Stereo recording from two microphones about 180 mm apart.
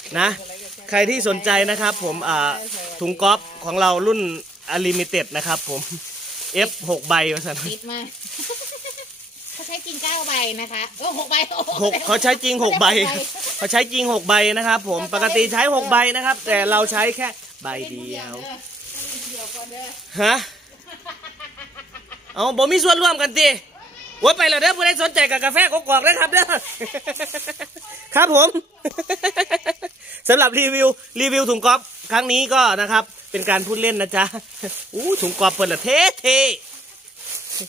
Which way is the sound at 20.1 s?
Centre (ahead or behind).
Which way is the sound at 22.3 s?
Centre (ahead or behind).